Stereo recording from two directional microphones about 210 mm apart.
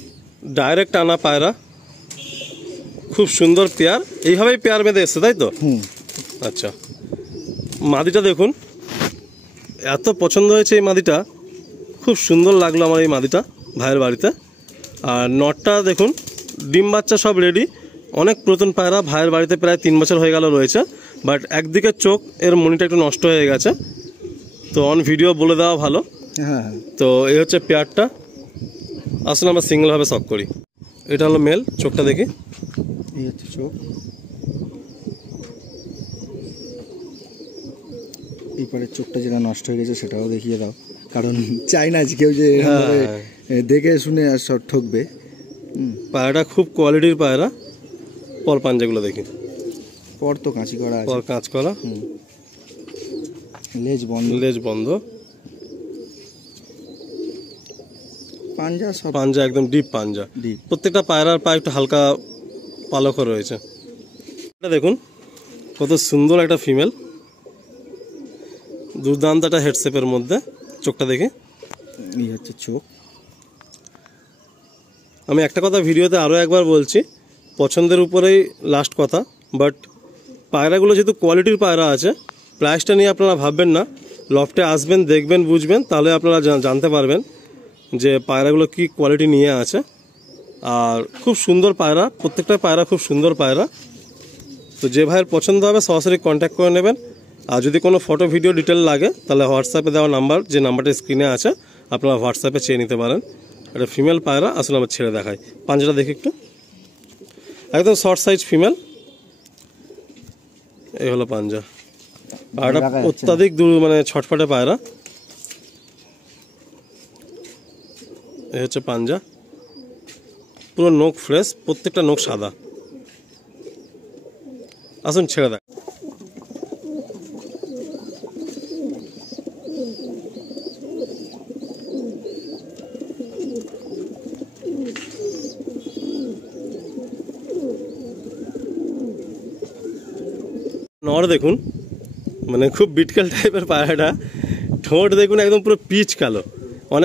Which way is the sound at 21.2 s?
5° right (ahead or behind).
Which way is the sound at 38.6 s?
40° left (ahead or behind).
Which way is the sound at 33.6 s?
45° left (ahead or behind).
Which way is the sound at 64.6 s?
Centre (ahead or behind).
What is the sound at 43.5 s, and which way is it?
Speech, 50° left (ahead or behind).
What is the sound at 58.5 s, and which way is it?
Speech, 50° left (ahead or behind).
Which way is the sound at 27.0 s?
5° right (ahead or behind).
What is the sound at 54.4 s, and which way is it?
A man's voice, 5° right (ahead or behind).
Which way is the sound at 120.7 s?
Centre (ahead or behind).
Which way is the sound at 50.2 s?
45° left (ahead or behind).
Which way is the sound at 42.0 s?
45° left (ahead or behind).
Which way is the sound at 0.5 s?
5° right (ahead or behind).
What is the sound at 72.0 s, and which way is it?
Speech, 50° left (ahead or behind).